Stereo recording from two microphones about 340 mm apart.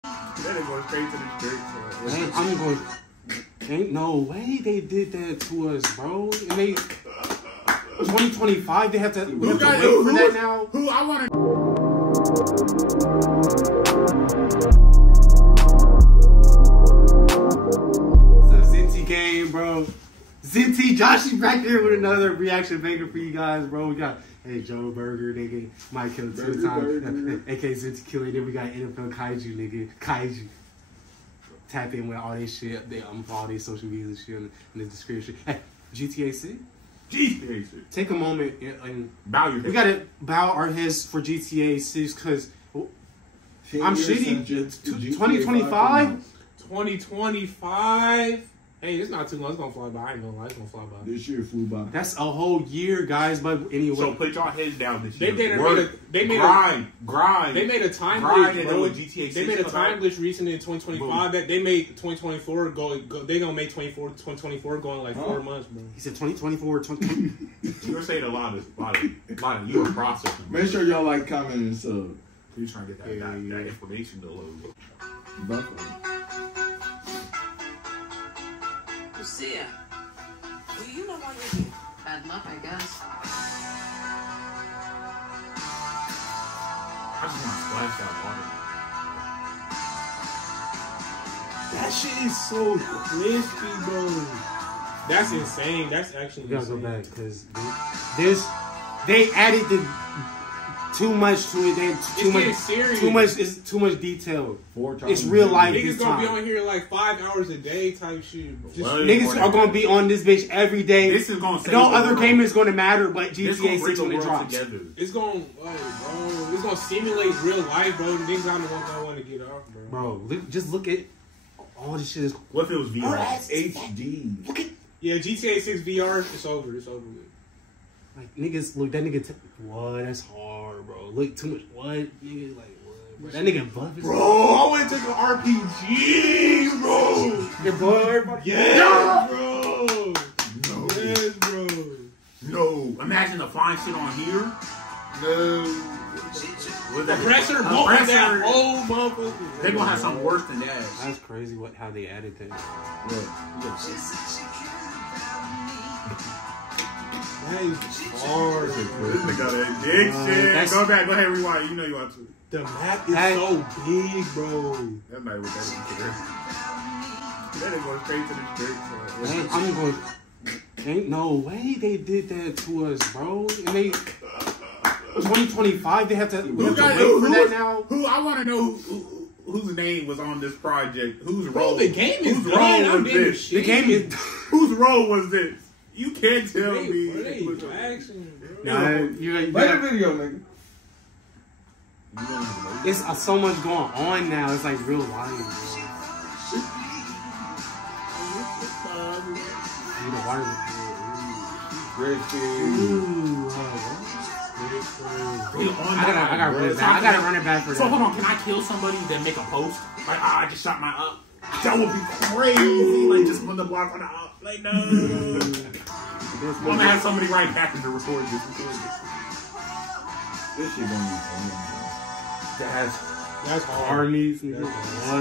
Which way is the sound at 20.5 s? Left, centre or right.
Centre.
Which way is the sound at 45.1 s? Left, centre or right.
Centre.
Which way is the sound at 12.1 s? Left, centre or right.
Centre.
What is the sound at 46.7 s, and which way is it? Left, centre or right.
A man's voice, centre.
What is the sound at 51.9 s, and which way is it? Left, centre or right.
A man's voice, centre.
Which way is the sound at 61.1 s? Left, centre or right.
Centre.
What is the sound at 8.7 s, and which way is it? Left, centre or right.
A man's voice, centre.